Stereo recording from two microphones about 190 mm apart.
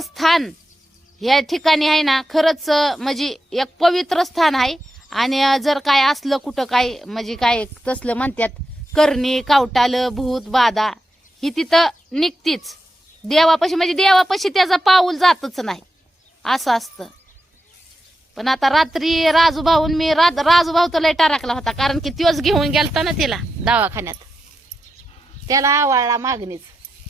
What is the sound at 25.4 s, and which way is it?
A woman's voice, 15° right (ahead or behind).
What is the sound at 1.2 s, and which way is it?
Speech, centre (ahead or behind).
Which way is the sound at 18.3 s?
Centre (ahead or behind).